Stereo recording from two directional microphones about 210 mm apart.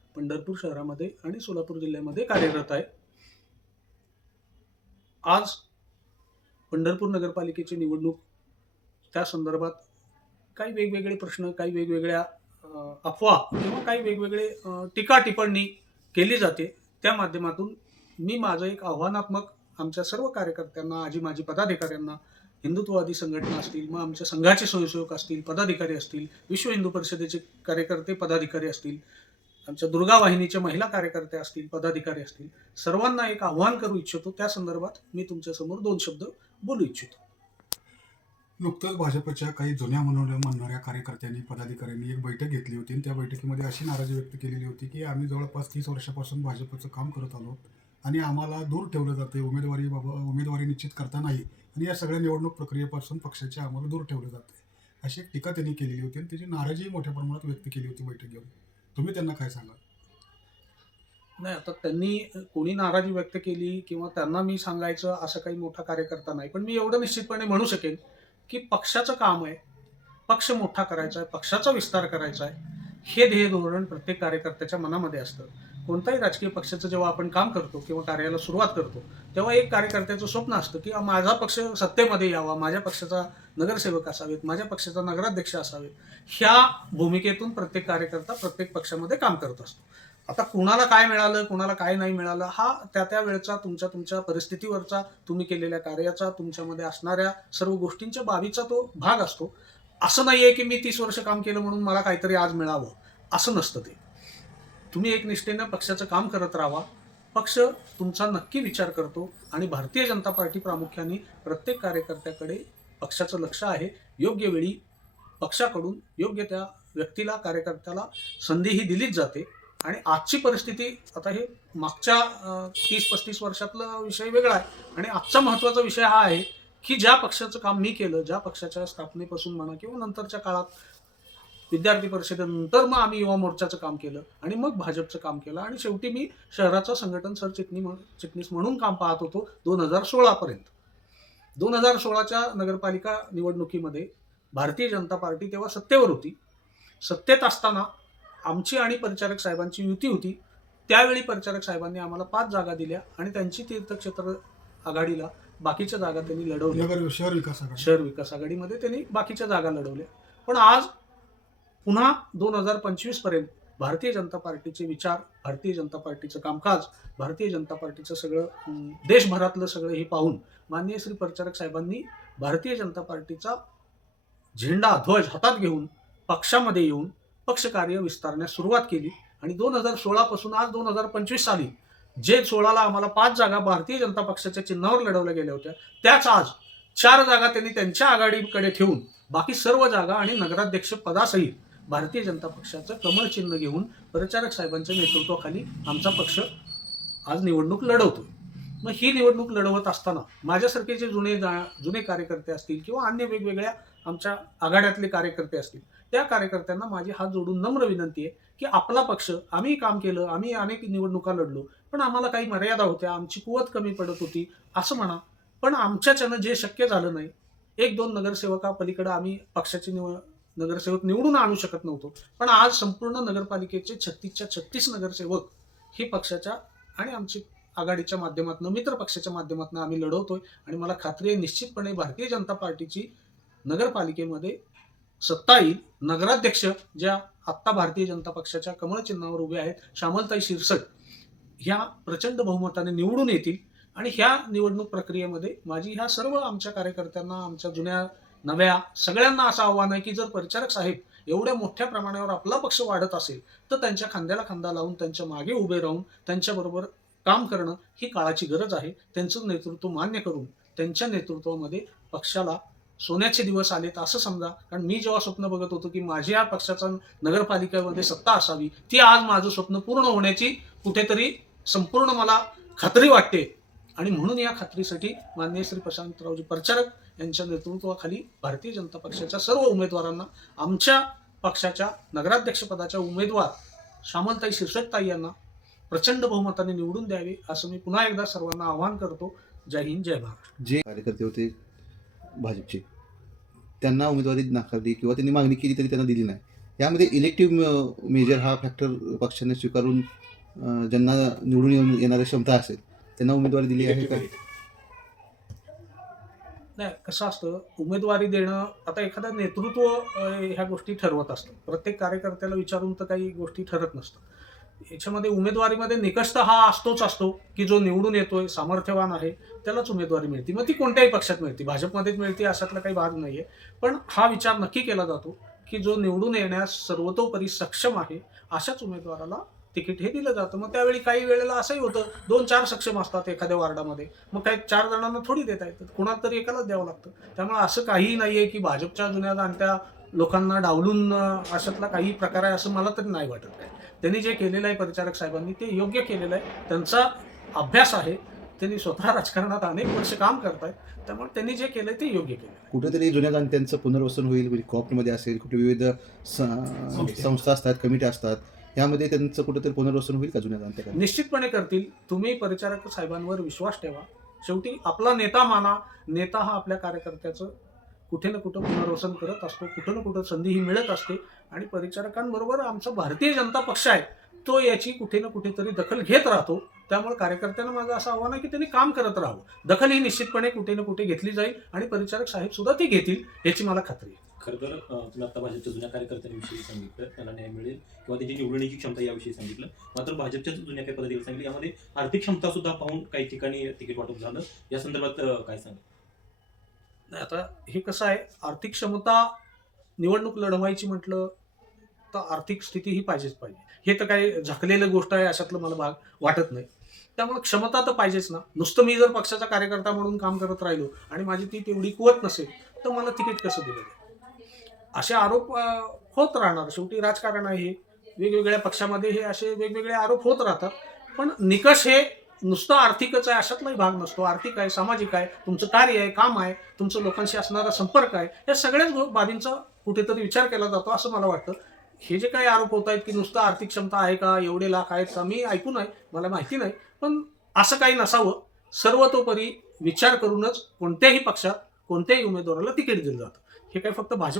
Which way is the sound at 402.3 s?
5° right (ahead or behind).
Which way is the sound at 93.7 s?
5° right (ahead or behind).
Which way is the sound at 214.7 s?
5° right (ahead or behind).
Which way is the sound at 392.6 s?
50° left (ahead or behind).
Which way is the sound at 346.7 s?
5° right (ahead or behind).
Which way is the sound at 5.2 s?
5° right (ahead or behind).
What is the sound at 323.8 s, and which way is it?
Speech, 5° right (ahead or behind).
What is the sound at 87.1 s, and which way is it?
Speech, 5° right (ahead or behind).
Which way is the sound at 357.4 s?
35° right (ahead or behind).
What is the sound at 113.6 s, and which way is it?
Speech, 10° right (ahead or behind).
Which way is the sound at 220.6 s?
5° right (ahead or behind).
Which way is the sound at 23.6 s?
5° right (ahead or behind).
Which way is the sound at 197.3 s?
5° right (ahead or behind).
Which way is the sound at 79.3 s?
5° right (ahead or behind).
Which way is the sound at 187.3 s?
5° right (ahead or behind).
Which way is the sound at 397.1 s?
5° right (ahead or behind).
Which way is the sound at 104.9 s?
5° right (ahead or behind).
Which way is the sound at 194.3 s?
5° right (ahead or behind).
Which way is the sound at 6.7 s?
5° right (ahead or behind).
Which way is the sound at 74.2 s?
5° right (ahead or behind).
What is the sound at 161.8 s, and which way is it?
Speech, 5° right (ahead or behind).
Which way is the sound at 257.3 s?
5° right (ahead or behind).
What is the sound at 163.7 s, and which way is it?
Speech, 5° right (ahead or behind).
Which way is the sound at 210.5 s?
5° right (ahead or behind).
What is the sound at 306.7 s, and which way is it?
Speech, centre (ahead or behind).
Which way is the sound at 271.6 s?
5° right (ahead or behind).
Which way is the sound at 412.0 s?
5° right (ahead or behind).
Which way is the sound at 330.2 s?
Centre (ahead or behind).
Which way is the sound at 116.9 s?
5° right (ahead or behind).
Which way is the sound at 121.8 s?
5° right (ahead or behind).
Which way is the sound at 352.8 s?
35° right (ahead or behind).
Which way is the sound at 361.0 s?
5° right (ahead or behind).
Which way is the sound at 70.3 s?
5° right (ahead or behind).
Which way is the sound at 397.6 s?
5° right (ahead or behind).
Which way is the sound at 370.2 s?
5° right (ahead or behind).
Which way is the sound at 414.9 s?
5° right (ahead or behind).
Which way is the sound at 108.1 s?
5° right (ahead or behind).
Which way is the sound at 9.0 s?
5° right (ahead or behind).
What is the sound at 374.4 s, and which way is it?
Speech, 5° right (ahead or behind).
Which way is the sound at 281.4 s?
5° right (ahead or behind).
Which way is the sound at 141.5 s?
5° right (ahead or behind).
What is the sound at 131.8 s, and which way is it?
Speech, 5° right (ahead or behind).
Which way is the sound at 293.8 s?
35° right (ahead or behind).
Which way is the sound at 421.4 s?
5° right (ahead or behind).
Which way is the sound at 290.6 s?
35° right (ahead or behind).